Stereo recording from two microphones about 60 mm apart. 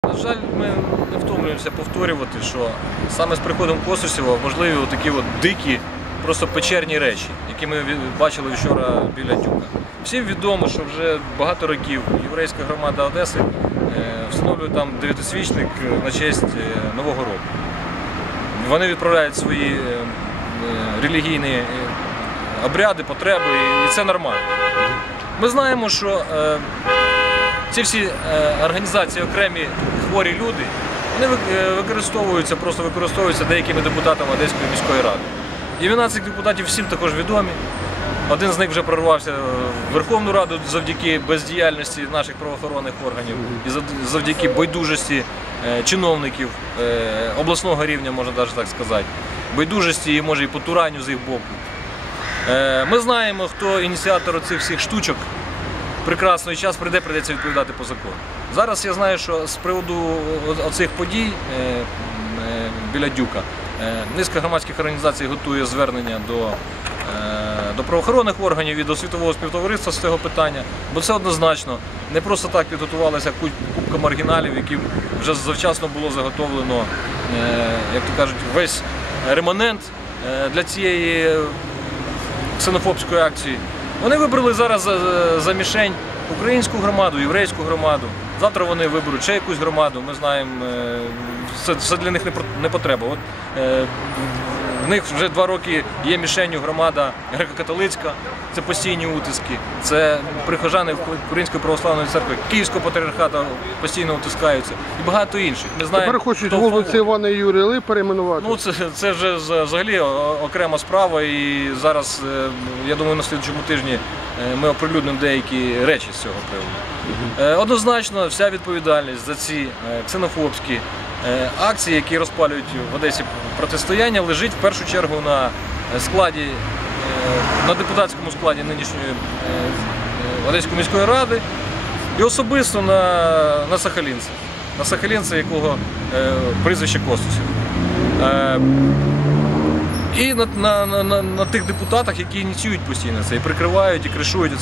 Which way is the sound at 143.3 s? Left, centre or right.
Centre.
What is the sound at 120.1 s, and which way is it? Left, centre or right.
Speech, centre.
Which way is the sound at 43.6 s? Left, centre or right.
Centre.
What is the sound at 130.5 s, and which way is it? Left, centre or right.
Speech, centre.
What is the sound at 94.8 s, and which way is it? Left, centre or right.
Speech, centre.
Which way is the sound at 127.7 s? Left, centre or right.
Centre.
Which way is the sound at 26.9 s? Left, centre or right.
Centre.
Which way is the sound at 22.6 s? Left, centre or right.
Centre.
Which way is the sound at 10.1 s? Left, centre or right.
Centre.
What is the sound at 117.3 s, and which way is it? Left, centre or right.
Speech, centre.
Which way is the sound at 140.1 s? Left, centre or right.
Centre.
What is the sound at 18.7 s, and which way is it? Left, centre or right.
Speech, centre.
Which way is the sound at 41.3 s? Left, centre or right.
Centre.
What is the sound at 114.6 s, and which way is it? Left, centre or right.
Speech, centre.